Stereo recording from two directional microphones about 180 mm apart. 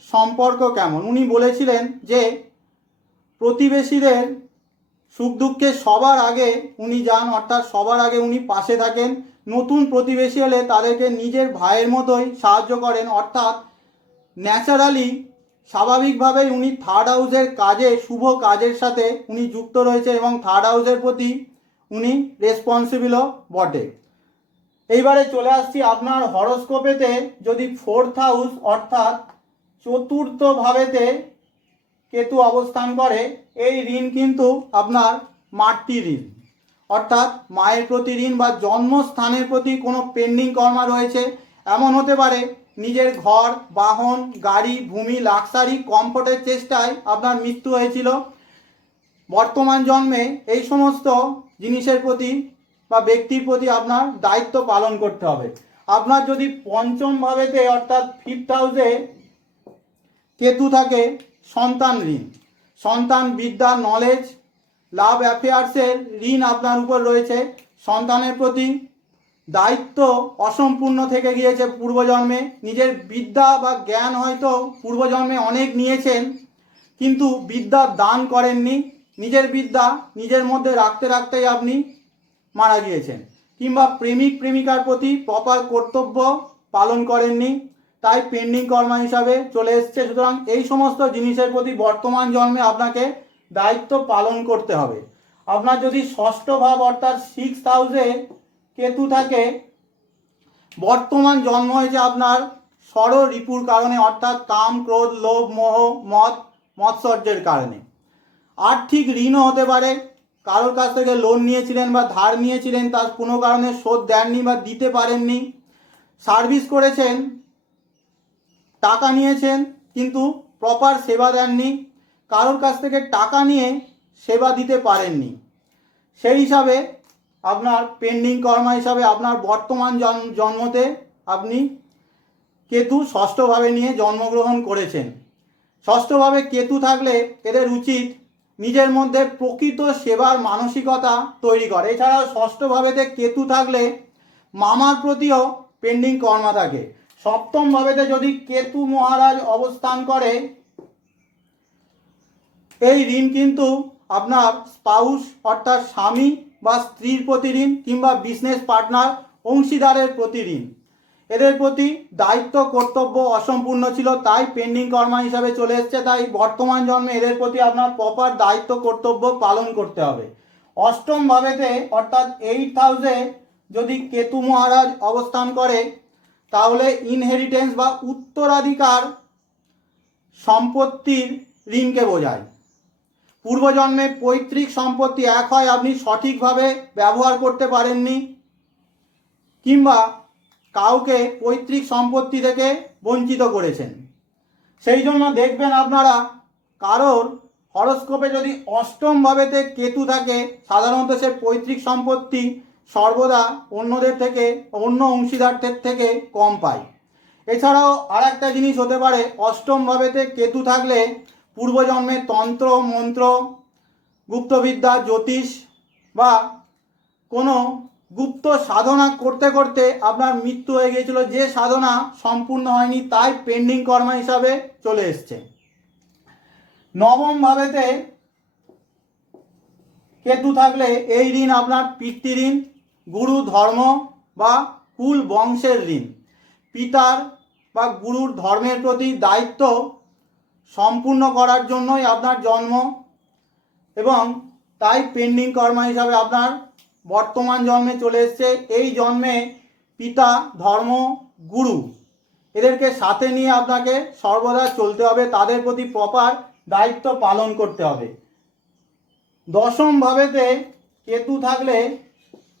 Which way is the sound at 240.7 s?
20° right (ahead or behind).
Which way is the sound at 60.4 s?
25° right (ahead or behind).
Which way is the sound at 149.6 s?
20° right (ahead or behind).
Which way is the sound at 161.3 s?
15° right (ahead or behind).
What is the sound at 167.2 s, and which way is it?
Speech, 15° right (ahead or behind).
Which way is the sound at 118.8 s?
20° right (ahead or behind).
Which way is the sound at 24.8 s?
15° right (ahead or behind).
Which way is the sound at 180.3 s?
20° right (ahead or behind).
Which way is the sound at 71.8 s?
20° right (ahead or behind).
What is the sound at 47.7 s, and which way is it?
Speech, 20° right (ahead or behind).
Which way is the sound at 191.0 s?
20° right (ahead or behind).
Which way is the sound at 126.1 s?
20° right (ahead or behind).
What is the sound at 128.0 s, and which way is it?
Speech, 20° right (ahead or behind).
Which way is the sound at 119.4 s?
20° right (ahead or behind).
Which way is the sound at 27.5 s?
20° right (ahead or behind).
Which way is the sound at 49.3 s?
20° right (ahead or behind).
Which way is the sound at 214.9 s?
20° right (ahead or behind).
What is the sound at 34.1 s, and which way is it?
Speech, 20° right (ahead or behind).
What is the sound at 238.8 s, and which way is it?
Speech, 25° right (ahead or behind).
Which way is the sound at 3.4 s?
20° right (ahead or behind).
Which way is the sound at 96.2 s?
15° right (ahead or behind).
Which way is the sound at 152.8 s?
20° right (ahead or behind).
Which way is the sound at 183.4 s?
20° right (ahead or behind).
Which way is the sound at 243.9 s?
20° right (ahead or behind).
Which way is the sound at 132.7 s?
20° right (ahead or behind).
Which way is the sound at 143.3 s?
20° right (ahead or behind).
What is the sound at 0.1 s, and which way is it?
Speech, 20° right (ahead or behind).